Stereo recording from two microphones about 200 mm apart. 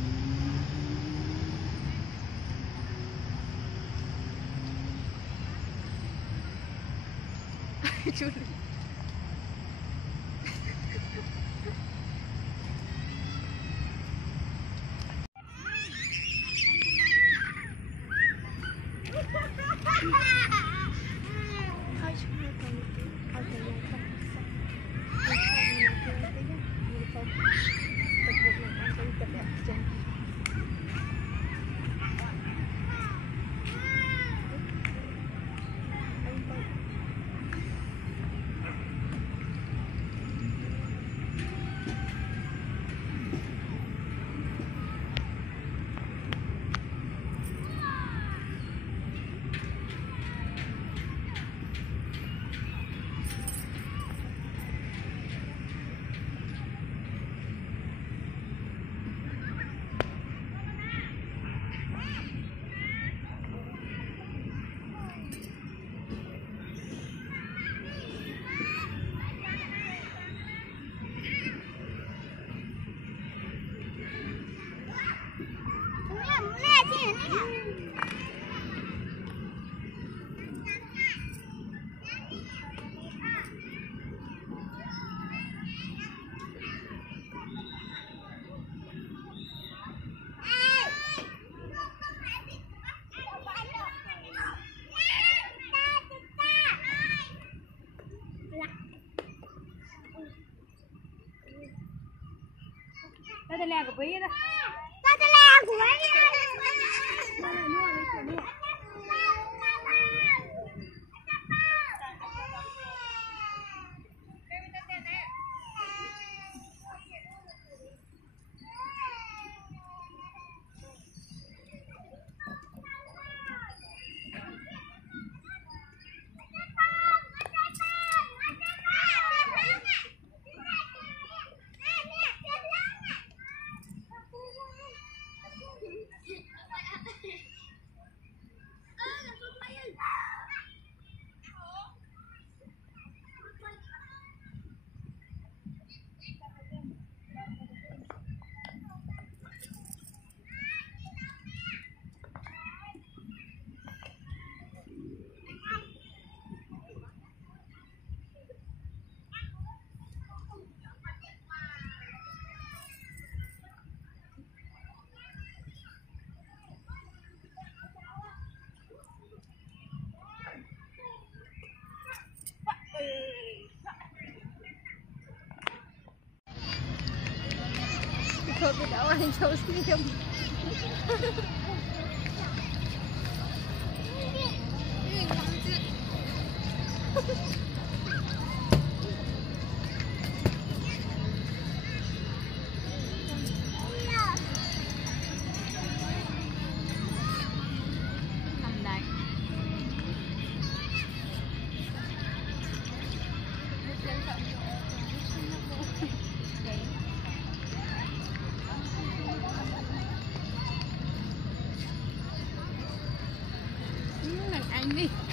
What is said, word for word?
Juli. Tao ta lẹ của Bí đó. Tao ta lẹ của Bí đó. Thôi cái đậu anh châu xiêm. Anh đi.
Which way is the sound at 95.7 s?
45° right (ahead or behind).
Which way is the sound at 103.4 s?
5° left (ahead or behind).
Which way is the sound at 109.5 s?
25° right (ahead or behind).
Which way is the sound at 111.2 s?
25° right (ahead or behind).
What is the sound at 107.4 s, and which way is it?
Cat, 25° right (ahead or behind).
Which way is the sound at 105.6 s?
35° right (ahead or behind).